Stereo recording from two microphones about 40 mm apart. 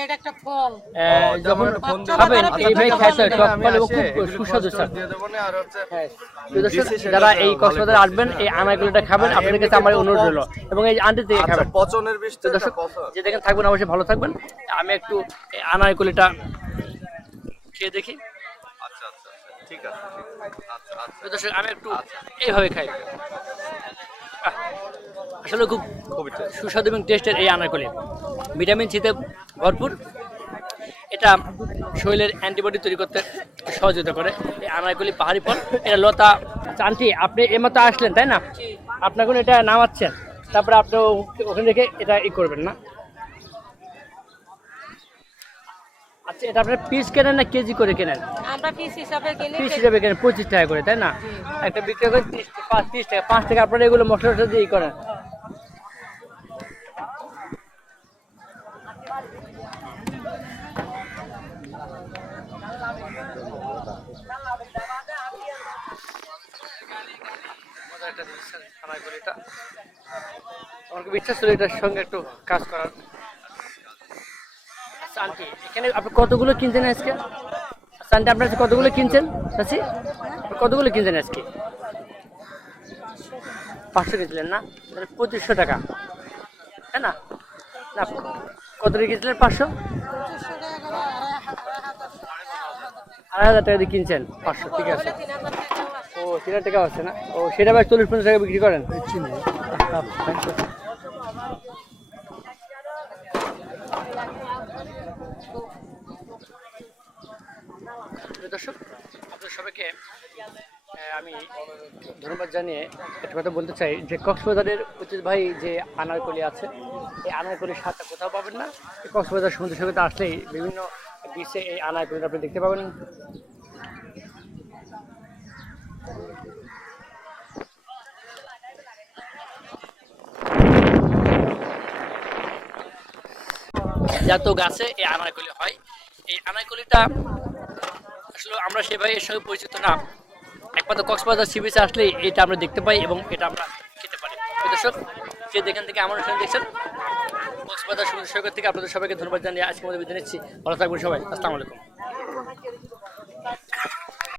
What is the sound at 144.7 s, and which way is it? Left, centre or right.
Speech, centre.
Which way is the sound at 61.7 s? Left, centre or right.
Centre.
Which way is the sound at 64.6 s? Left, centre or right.
Centre.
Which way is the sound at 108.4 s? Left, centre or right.
Left.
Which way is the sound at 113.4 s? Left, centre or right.
Centre.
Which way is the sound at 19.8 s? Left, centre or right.
Centre.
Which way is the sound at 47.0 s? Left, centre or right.
Left.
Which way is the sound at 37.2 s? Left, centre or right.
Left.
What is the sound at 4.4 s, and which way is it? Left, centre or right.
Speech, centre.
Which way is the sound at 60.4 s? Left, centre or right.
Centre.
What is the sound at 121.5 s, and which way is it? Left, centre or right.
Speech, left.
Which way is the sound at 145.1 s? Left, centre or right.
Centre.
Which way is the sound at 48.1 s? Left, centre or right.
Centre.